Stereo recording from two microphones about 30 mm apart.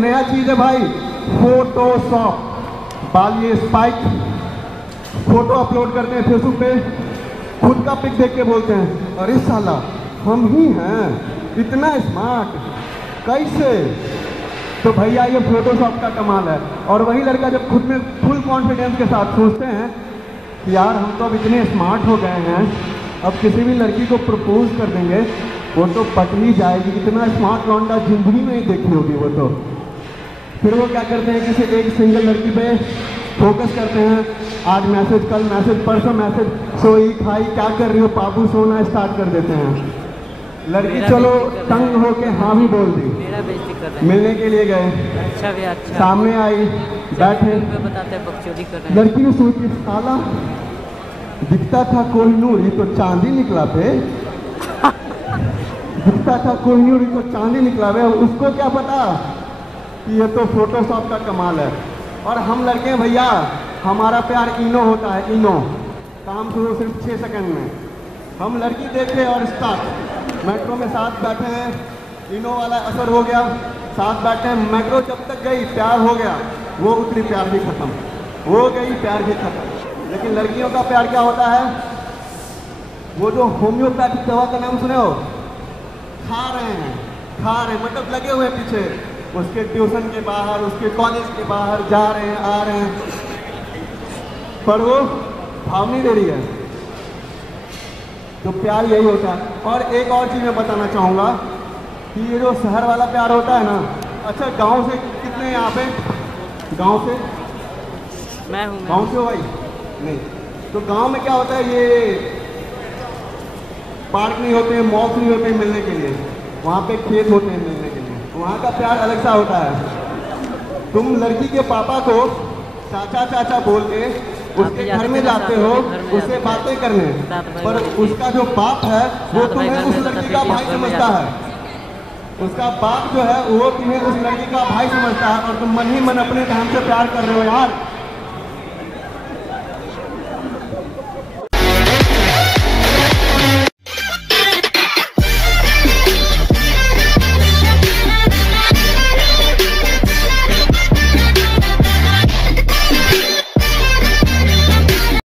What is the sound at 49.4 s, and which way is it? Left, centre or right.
A man's voice, centre.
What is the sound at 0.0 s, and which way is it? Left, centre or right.
A man's voice, centre.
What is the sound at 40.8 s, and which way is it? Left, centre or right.
A man's voice, centre.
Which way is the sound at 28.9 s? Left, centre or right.
Centre.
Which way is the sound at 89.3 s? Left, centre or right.
Centre.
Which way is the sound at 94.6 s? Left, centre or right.
Centre.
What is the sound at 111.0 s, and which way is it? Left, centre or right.
A man's voice, centre.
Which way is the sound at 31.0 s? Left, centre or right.
Centre.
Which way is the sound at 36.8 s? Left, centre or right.
Centre.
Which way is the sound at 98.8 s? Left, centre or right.
Centre.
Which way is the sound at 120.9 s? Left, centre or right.
Centre.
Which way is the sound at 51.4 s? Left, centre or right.
Centre.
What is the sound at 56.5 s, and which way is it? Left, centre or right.
A man's voice, centre.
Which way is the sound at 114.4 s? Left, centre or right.
Centre.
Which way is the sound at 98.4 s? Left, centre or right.
Centre.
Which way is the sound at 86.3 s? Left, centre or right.
Centre.